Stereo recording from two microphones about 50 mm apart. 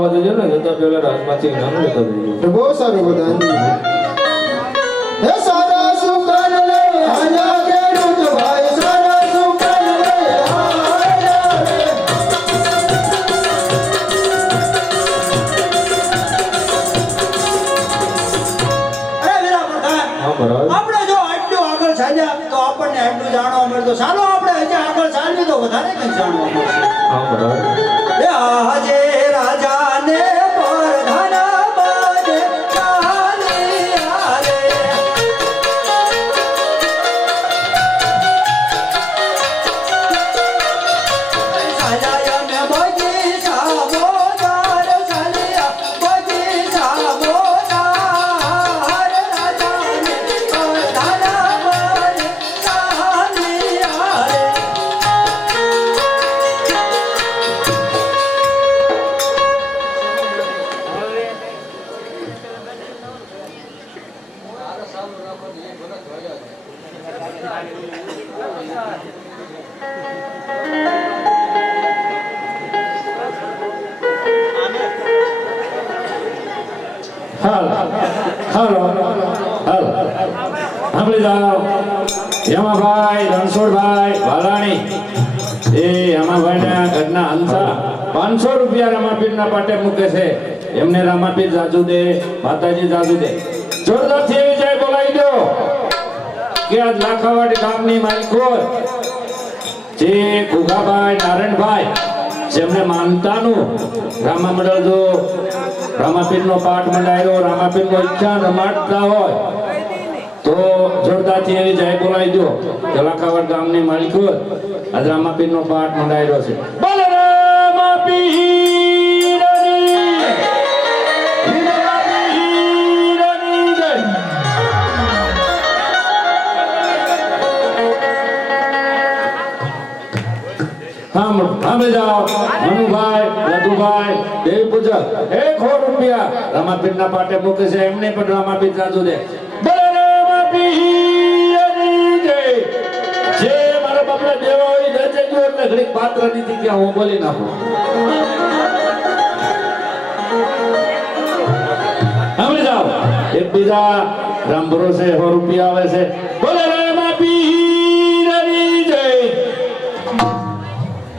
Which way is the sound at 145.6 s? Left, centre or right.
Centre.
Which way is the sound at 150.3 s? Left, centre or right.
Centre.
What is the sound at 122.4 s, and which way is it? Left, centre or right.
Music, centre.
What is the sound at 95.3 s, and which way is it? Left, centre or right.
Chop, centre.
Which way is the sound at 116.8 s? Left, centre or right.
Centre.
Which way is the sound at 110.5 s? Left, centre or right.
Centre.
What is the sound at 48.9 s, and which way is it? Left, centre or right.
Tabla, centre.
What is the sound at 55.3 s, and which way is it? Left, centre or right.
Music, centre.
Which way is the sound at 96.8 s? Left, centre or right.
Centre.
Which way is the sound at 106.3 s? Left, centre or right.
Centre.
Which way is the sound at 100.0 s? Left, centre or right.
Centre.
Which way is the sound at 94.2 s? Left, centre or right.
Centre.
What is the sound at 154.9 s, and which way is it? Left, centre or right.
A man's voice, centre.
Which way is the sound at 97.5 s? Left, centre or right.
Centre.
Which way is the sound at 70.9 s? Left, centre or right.
Centre.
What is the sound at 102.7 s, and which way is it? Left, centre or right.
Speech, centre.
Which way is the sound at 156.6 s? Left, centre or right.
Centre.